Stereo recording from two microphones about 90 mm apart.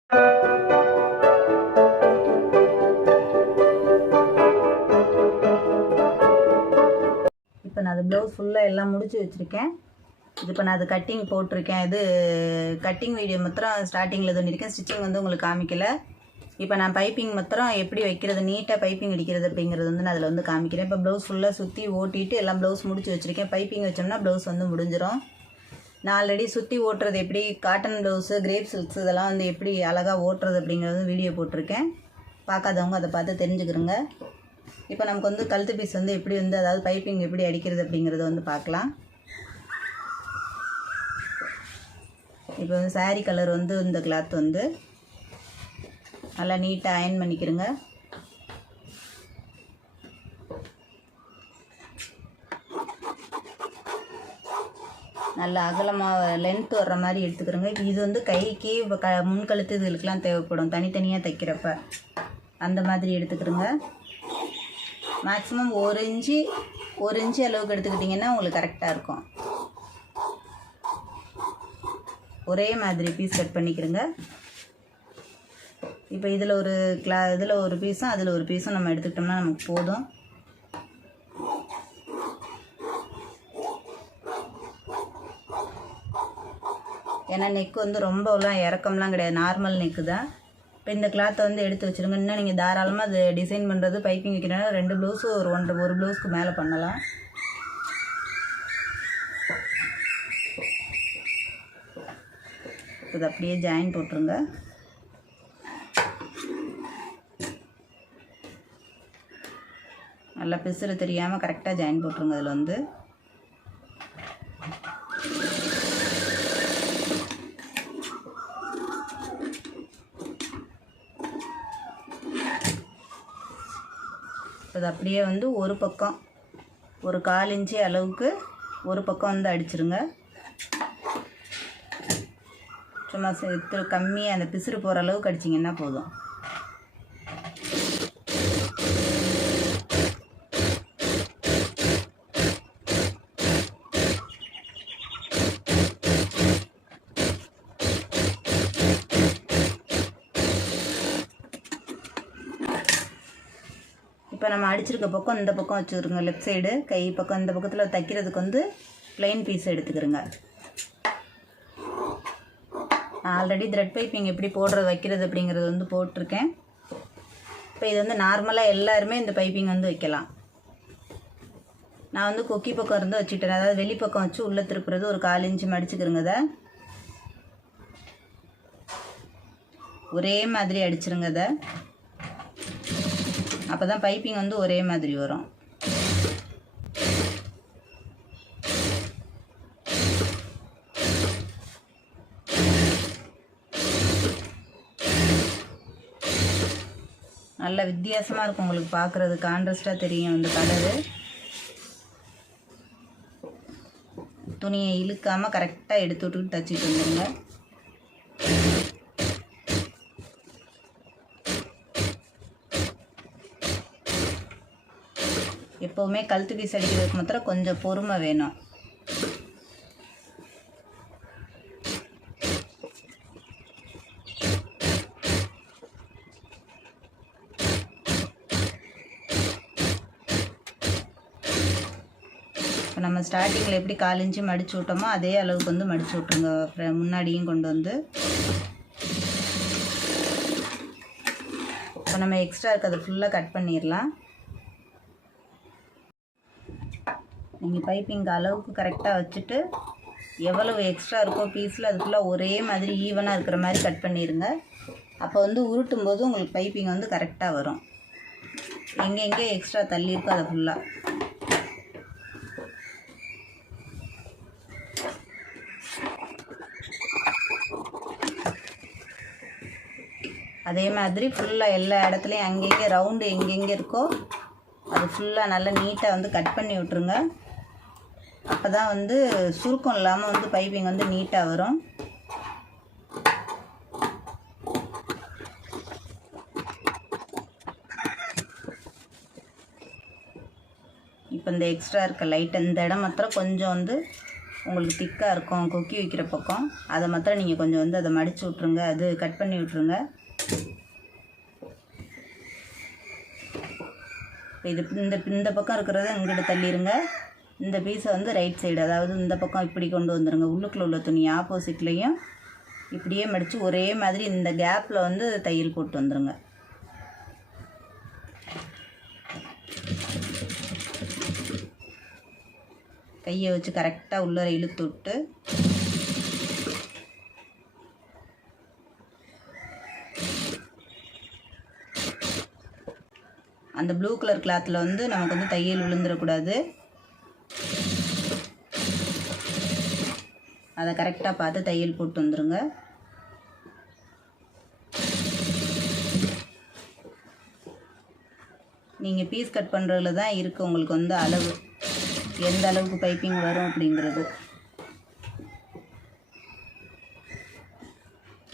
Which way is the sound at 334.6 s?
10° left (ahead or behind).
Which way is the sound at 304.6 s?
20° left (ahead or behind).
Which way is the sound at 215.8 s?
Centre (ahead or behind).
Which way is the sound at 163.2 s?
25° left (ahead or behind).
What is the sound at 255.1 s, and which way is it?
Speech, 50° left (ahead or behind).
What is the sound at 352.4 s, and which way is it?
Speech, 5° left (ahead or behind).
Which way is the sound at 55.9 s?
65° left (ahead or behind).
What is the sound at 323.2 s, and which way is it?
Speech, 5° left (ahead or behind).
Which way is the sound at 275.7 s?
15° left (ahead or behind).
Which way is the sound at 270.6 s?
25° left (ahead or behind).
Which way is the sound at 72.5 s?
40° left (ahead or behind).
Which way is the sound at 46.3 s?
30° left (ahead or behind).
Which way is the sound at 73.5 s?
20° left (ahead or behind).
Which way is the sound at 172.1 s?
15° left (ahead or behind).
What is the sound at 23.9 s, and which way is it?
Speech, 25° left (ahead or behind).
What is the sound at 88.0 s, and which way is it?
Speech, 25° left (ahead or behind).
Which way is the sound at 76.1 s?
25° left (ahead or behind).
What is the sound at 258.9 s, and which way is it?
Speech, 15° left (ahead or behind).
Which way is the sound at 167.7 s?
20° left (ahead or behind).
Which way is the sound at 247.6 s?
15° left (ahead or behind).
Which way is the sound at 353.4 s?
20° left (ahead or behind).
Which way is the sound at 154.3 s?
20° left (ahead or behind).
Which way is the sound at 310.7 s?
20° left (ahead or behind).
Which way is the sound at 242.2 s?
25° left (ahead or behind).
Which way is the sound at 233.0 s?
5° left (ahead or behind).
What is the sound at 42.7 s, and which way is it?
Speech, 30° left (ahead or behind).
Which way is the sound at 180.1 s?
10° left (ahead or behind).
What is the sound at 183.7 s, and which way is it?
Speech, 5° left (ahead or behind).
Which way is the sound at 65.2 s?
35° left (ahead or behind).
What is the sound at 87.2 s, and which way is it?
Speech, 45° left (ahead or behind).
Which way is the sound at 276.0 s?
25° left (ahead or behind).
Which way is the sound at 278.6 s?
35° left (ahead or behind).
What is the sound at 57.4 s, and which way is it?
Speech, 25° left (ahead or behind).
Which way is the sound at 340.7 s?
20° left (ahead or behind).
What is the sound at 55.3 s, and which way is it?
Speech, 40° left (ahead or behind).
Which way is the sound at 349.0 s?
Centre (ahead or behind).